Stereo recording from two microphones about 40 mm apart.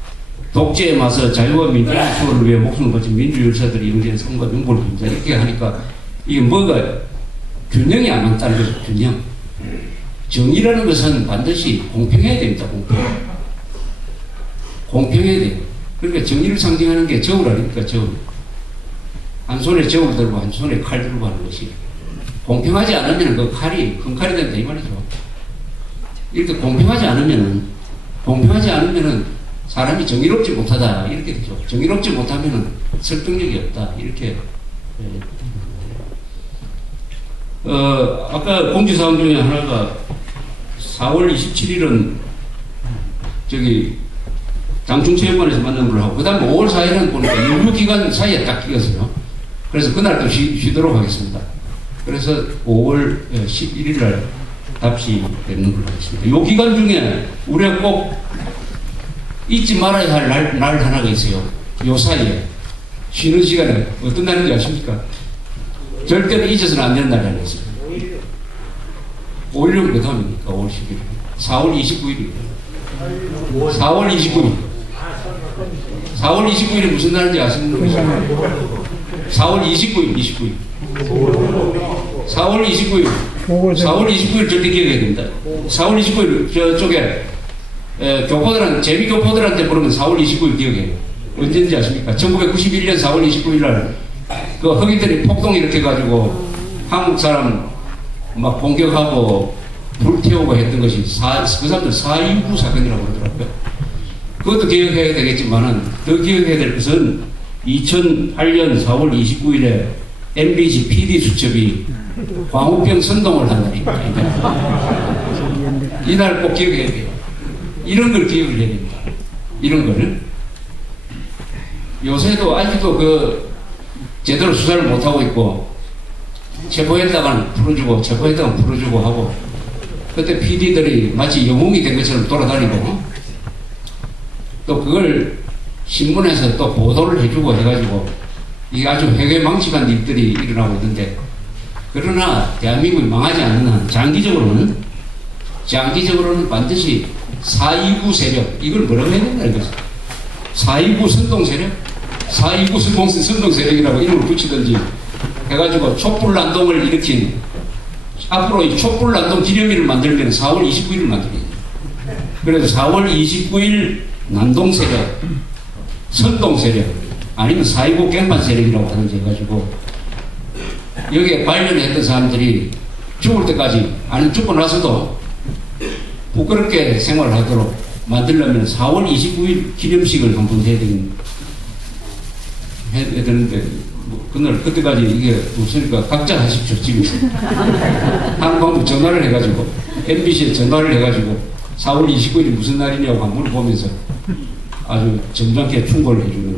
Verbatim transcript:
독재에 맞서 자유와 민주주의 수호를 위해 목숨을 바친 민주열사들이 이루어진 선거 정보를 진짜 이렇게 하니까 이게 뭐가 균형이 안 맞다는 거죠. 균형. 정의라는 것은 반드시 공평해야 됩니다. 공평. 공평해야 돼요. 그러니까 정의를 상징하는 게 저울 아닙니까? 저울. 한 손에 저울 들고 한 손에 칼 들고 하는 것이 공평하지 않으면 그 칼이 큰 칼이 된다 이 말이죠. 이렇게 공평하지 않으면은 공평하지 않으면은 사람이 정의롭지 못하다 이렇게 되죠. 정의롭지 못하면은 설득력이 없다 이렇게. 어 아까 공지사항 중에 하나가 사월 이십칠일은 저기 장충체육관에서 만난 걸 하고 그 다음에 오월 사일은 보니까 연휴기간 사이에 딱 끼었어요. 그래서 그날도 쉬, 쉬도록 하겠습니다. 그래서 오월 십일일날 답시 되는 걸로 하겠습니다. 이 기간 중에 우리가 꼭 잊지 말아야 할 날, 날 하나가 있어요. 요 사이에 쉬는 시간에 어떤 날인지 아십니까? 절대로 잊어서는 안 되는 날이 하나 있어요. 오일은 그 다음이니까 오월 십일 사월 이십구일입니다. 사월 이십구일 사월 이십구일이 무슨 날인지 아시는 분 계십니까? 사월 이십구일 이십구일 사월 이십구일 사월 이십구일 절대 기억해야 됩니다. 사월 이십구일 저쪽에 에, 교포들한테 재미 교포들한테 물으면 사월 이십구일 기억해요. 언제인지 아십니까? 천구백구십일년 사월 이십구일날 그 흑인들이 폭동 이렇게 해가지고 한국 사람 막 공격하고 불태우고 했던 것이 사, 그 사람들 사이구 사건이라고 그러더라고요. 그것도 기억해야 되겠지만은 더 기억해야 될 것은 이천팔년 사월 이십구일에 엠비씨 피디 수첩이 광우병 선동을 한 날입니다. 이날 꼭 기억해야 돼요. 이런 걸 기억을 해야 됩니다. 이런 거를. 요새도 아직도 그 제대로 수사를 못하고 있고 체포했다가는 풀어주고 체포했다가는 풀어주고 하고 그때 피디들이 마치 영웅이 된 것처럼 돌아다니고 또 그걸 신문에서 또 보도를 해주고 해가지고 이게 아주 회괴망측한 일들이 일어나고 있는데 그러나 대한민국이 망하지 않는 한 장기적으로는 장기적으로는 반드시 사이구 세력 이걸 뭐라고 해야 된다 이거죠. 사이구 선동 세력 사이구 선동, 선동 세력이라고 이름을 붙이든지 해가지고 촛불난동을 일으킨 앞으로 이 촛불난동 기념일을 만들면 사월 이십구일을 만들어야 돼요. 그래서 사월 이십구일 난동 세력 선동 세력 아니면 사이구 갱반 세력이라고 하는지 해가지고 여기에 관련했던 사람들이 죽을 때까지 아니면 죽고 나서도 부끄럽게 생활을 하도록 만들려면 사월 이십구일 기념식을 한번 해야 되는 해야 되는데 뭐 그날 그때까지 이게 없으니까 각자 하십시오. 집에서 한 방법 전화를 해가지고 엠비씨에 전화를 해가지고 사월 이십구일이 무슨 날이냐고 물어보면서 아주 점잖게 충고를 해주는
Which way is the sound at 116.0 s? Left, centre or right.
Right.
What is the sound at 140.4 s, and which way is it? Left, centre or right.
A man's voice, centre.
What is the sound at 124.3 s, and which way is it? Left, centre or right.
A man's voice, right.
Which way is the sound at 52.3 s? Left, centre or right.
Centre.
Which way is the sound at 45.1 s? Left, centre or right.
Right.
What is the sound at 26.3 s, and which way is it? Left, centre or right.
A man's voice, right.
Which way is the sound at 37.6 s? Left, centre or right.
Right.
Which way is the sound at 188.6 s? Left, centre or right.
Centre.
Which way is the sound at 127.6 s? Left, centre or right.
Right.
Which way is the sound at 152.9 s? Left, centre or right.
Right.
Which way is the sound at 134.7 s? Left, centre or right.
Right.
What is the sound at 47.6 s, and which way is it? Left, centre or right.
A man's voice, right.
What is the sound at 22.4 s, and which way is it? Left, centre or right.
A man's voice, right.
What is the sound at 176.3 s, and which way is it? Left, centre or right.
A man's voice, right.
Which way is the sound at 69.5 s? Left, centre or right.
Right.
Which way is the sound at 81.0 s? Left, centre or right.
Left.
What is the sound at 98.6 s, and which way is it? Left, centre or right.
A man's voice, right.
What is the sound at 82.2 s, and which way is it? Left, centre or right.
A man's voice, right.